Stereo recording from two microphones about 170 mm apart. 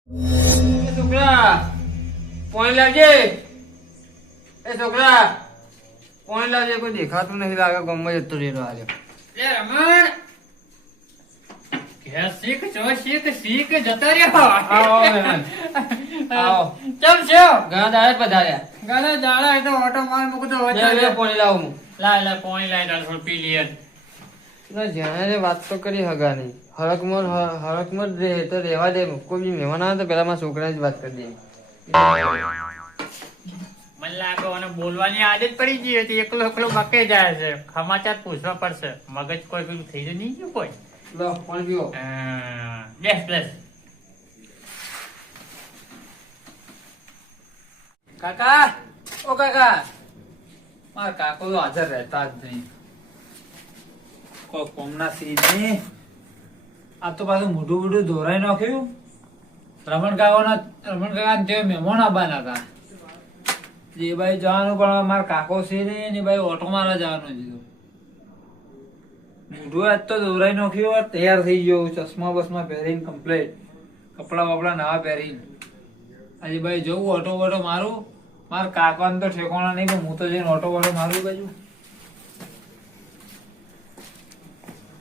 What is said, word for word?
છોકરા પાણી લાવજે. એ છોકરા પાણી લાવજે. કોઈ દેખાતું નથી લાગે. ગમે જતો રહેલો આજે. એ રમણ શીખ છો શીખ શીખ જતા રહ્યો. આવો મહેમાન આવો. કેમ છો? ઘણા દાડા પધાર્યા. ઘણા દાડા એ તો ઓટો માર મૂકતો વચ્ચે પાણી લાવું. લા લા પાણી લાવી થોડું પી લઈએ. જાણે વાત તો કરી હગાની હરકમર હરકમર રહે તો રહેવા દે. કોઈ બી મહેમાન આવે તો પેલા મારા છોકરા જ વાત કરી દે. મને લાગે અને બોલવાની આદત પડી ગઈ હતી. એકલો એકલો બકે જાય છે. સમાચાર પૂછવા પડશે. મગજ કોઈ પેલું થઈ જ નહીં ગયું કોઈ. લો પાણી પીવો. બેસ બેસ. કાકા ઓ કાકા મારા કાકો તો હાજર રહેતા જ નહીં. કોઈ કોમના સીને આ તો પાછું મોઢું મોઢું દોરાઈ નાખ્યું. રમણ કાકાના રમણ કાકા તે મહેમાન આવવાના હતા. એ ભાઈ જવાનું પણ મારા કાકો છે ને ભાઈ ઓટો મારવા જવાનું દીધું. મોઢું આજ તો દોરાઈ નાખ્યું. તૈયાર થઈ ગયો. ચશ્મા બસમાં પહેરીને કમ્પ્લેટ કપડા બપડા નવા પહેરીને આજે ભાઈ જવું ઓટો વોટો મારું. મારા કાકાને તો ઠેકાણા નહીં પણ હું તો જઈને ઓટો વોટો મારું બાજુ.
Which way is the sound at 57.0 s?
5° right (ahead or behind).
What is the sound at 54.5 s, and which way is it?
A man's voice, centre (ahead or behind).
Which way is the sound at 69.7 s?
Centre (ahead or behind).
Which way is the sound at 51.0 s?
30° left (ahead or behind).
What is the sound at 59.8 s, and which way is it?
A man's voice, 5° left (ahead or behind).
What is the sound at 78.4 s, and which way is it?
Speech, centre (ahead or behind).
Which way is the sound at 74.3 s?
5° left (ahead or behind).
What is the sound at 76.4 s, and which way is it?
Speech, 5° left (ahead or behind).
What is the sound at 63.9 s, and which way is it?
Speech, 5° left (ahead or behind).